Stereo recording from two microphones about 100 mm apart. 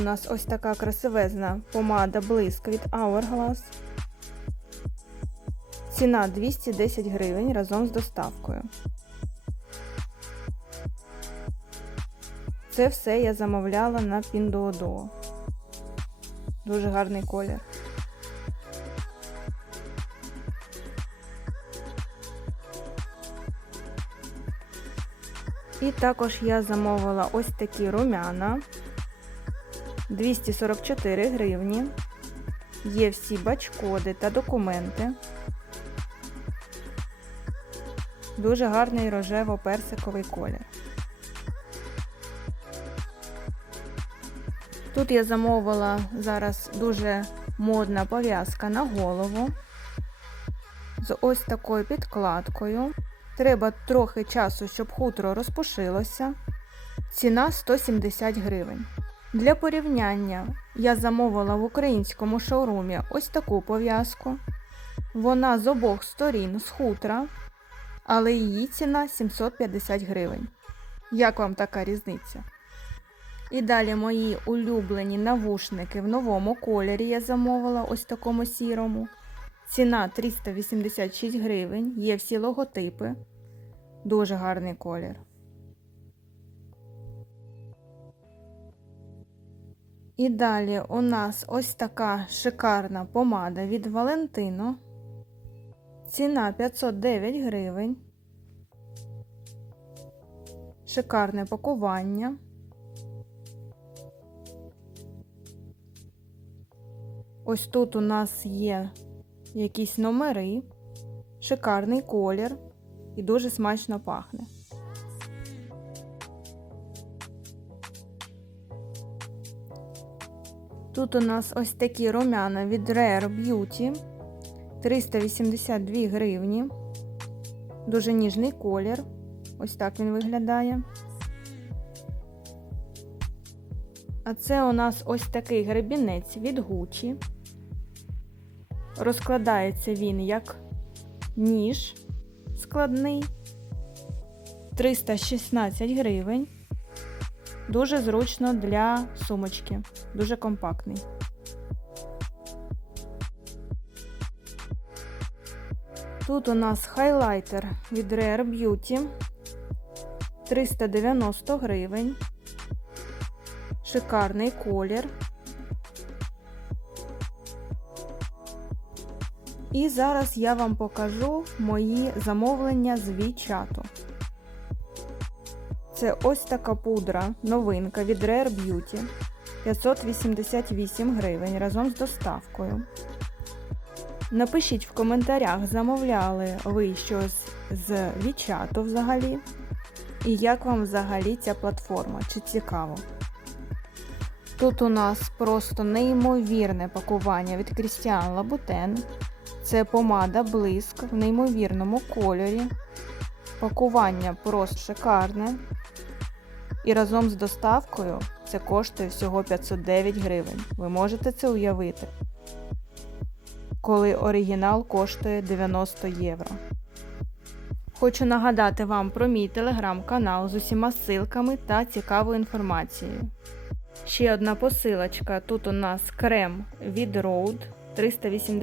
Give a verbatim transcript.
У нас ось така красивезна помада блиск від Hourglass. Ціна двісті десять гривень разом з доставкою. Це все я замовляла на Pinduoduo. Дуже гарний колір. І також я замовила ось такі румяна. двісті сорок чотири гривні. Є всі бач-коди та документи. Дуже гарний рожево-персиковий колір. Тут я замовила зараз дуже модна пов'язка на голову з ось такою підкладкою. Треба трохи часу, щоб хутро розпушилося. Ціна сто сімдесят гривень. Для порівняння я замовила в українському шоурумі ось таку пов'язку. Вона з обох сторін з хутра, але її ціна сімсот п'ятдесят гривень. Як вам така різниця? І далі мої улюблені навушники в новому кольорі я замовила, ось такому сірому. Ціна триста вісімдесят шість гривень, є всі логотипи. Дуже гарний колір. І далі у нас ось така шикарна помада від Valentino. Ціна п'ятсот дев'ять гривень. Шикарне пакування. Ось тут у нас є якісь номери, шикарний колір і дуже смачно пахне. Тут у нас ось такі румяна від Rare Beauty, триста вісімдесят дві гривні, дуже ніжний колір, ось так він виглядає. А це у нас ось такий гребінець від Gucci. Розкладається він як ніж складний. триста шістнадцять гривень. Дуже зручно для сумочки. Дуже компактний. Тут у нас хайлайтер від Rare Beauty. триста дев'яносто гривень. Шикарний колір. І зараз я вам покажу мої замовлення з WeChat. Це ось така пудра, новинка від Rare Beauty. п'ятсот вісімдесят вісім гривень разом з доставкою. Напишіть в коментарях, замовляли ви щось з WeChat взагалі. І як вам взагалі ця платформа, чи цікаво. Тут у нас просто неймовірне пакування від Christian Louboutin. Це помада блиск в неймовірному кольорі. Пакування просто шикарне. І разом з доставкою це коштує всього п'ятсот дев'ять гривень. Ви можете це уявити? Коли оригінал коштує дев'яносто євро. Хочу нагадати вам про мій телеграм-канал з усіма ссылками та цікавою інформацією. Ще одна посилочка. Тут у нас крем від Rhode триста вісімдесят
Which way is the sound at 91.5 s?
20° right (ahead or behind).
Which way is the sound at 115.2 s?
Centre (ahead or behind).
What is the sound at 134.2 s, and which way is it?
A woman's voice, 20° right (ahead or behind).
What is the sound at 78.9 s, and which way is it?
Speech, centre (ahead or behind).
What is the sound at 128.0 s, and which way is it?
A woman's voice, 30° right (ahead or behind).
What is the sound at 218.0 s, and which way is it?
Speech, 30° right (ahead or behind).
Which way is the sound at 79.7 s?
15° right (ahead or behind).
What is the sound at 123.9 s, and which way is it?
Music, 10° right (ahead or behind).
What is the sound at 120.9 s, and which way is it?
A woman's voice, 20° right (ahead or behind).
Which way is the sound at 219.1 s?
10° right (ahead or behind).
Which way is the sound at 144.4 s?
5° right (ahead or behind).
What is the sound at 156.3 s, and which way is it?
Speech, 20° right (ahead or behind).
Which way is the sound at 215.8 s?
35° right (ahead or behind).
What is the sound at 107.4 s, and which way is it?
A woman's voice, 20° right (ahead or behind).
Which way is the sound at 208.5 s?
35° right (ahead or behind).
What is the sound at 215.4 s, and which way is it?
Speech, 20° right (ahead or behind).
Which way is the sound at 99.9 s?
10° right (ahead or behind).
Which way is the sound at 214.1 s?
35° right (ahead or behind).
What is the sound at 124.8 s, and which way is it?
A woman's voice, 25° right (ahead or behind).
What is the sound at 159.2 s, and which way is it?
Music, 5° right (ahead or behind).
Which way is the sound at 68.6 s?
30° right (ahead or behind).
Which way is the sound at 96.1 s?
25° right (ahead or behind).